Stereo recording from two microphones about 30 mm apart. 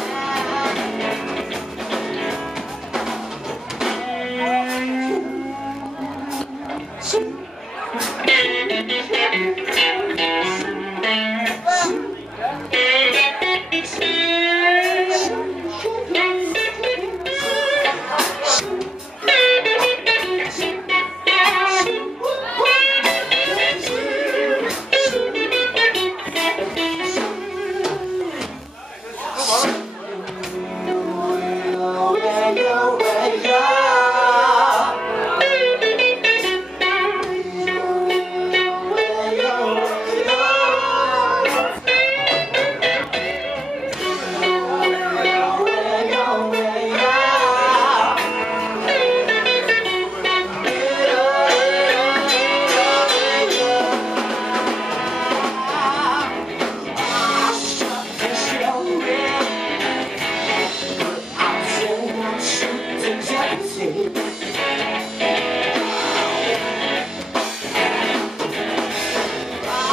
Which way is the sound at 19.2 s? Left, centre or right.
Centre.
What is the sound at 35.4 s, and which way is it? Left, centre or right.
Music, centre.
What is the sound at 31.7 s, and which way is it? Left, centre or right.
Music, centre.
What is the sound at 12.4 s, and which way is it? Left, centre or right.
Music, centre.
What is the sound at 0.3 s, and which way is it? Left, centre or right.
Music, centre.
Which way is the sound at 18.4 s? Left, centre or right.
Centre.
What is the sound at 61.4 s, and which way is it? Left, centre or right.
Music, centre.